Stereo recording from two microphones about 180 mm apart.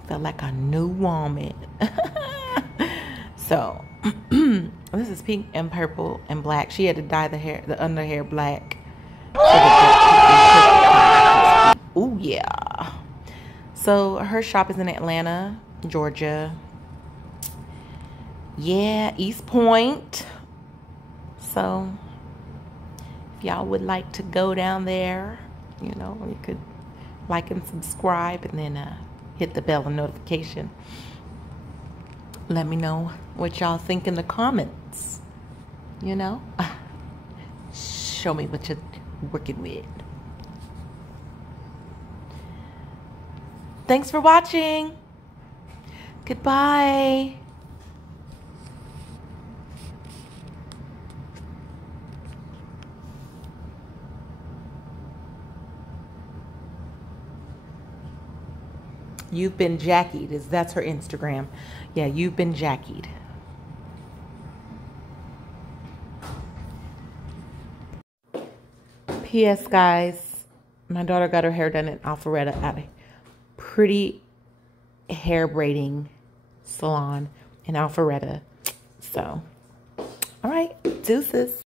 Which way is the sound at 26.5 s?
Centre (ahead or behind).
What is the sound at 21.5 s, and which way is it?
Speech, centre (ahead or behind).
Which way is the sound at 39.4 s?
Centre (ahead or behind).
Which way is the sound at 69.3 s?
5° left (ahead or behind).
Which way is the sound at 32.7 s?
10° left (ahead or behind).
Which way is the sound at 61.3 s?
Centre (ahead or behind).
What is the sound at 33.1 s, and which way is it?
A woman's voice, 30° left (ahead or behind).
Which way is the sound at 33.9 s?
10° left (ahead or behind).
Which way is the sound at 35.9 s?
5° left (ahead or behind).